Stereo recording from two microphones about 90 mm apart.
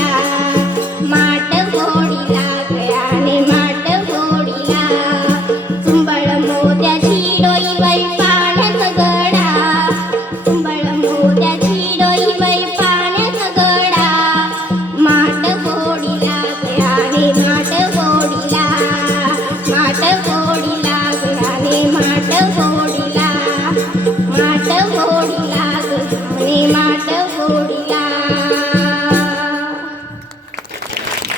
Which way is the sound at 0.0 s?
15° right (ahead or behind).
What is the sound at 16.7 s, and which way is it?
Music, 15° right (ahead or behind).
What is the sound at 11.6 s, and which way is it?
Music, 15° right (ahead or behind).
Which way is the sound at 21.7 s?
15° right (ahead or behind).